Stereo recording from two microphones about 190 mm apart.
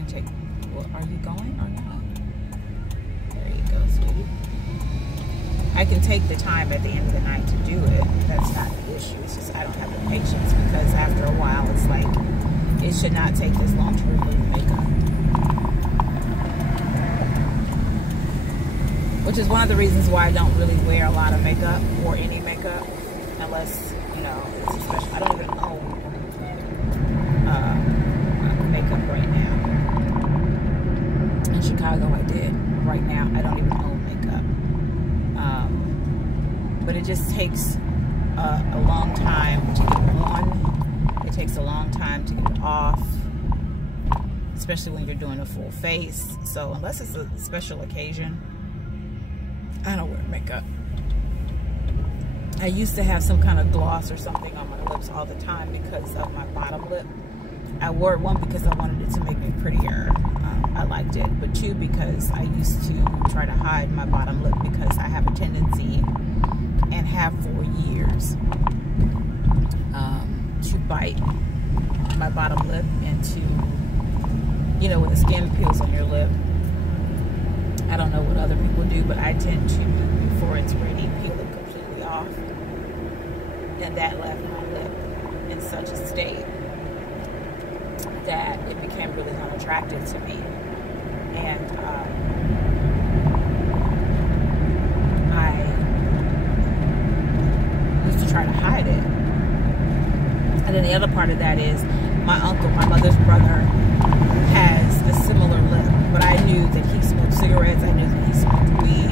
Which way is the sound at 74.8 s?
20° right (ahead or behind).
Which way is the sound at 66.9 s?
20° right (ahead or behind).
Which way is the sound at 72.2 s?
20° right (ahead or behind).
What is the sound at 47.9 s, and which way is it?
Speech, 20° right (ahead or behind).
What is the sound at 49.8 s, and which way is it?
Speech, 15° right (ahead or behind).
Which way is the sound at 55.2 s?
20° right (ahead or behind).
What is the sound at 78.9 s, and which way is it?
Speech, 20° right (ahead or behind).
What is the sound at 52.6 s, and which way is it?
Speech, 20° right (ahead or behind).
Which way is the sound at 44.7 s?
20° right (ahead or behind).